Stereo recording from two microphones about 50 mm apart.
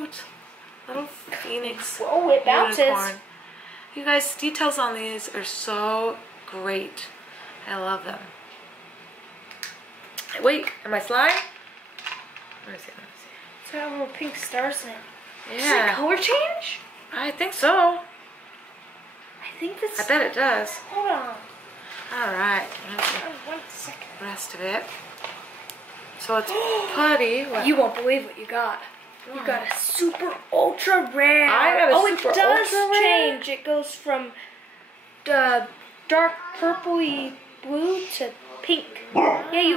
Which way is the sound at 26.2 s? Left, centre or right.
Left.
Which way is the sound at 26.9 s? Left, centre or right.
Centre.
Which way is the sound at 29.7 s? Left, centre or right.
Left.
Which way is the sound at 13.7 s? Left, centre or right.
Left.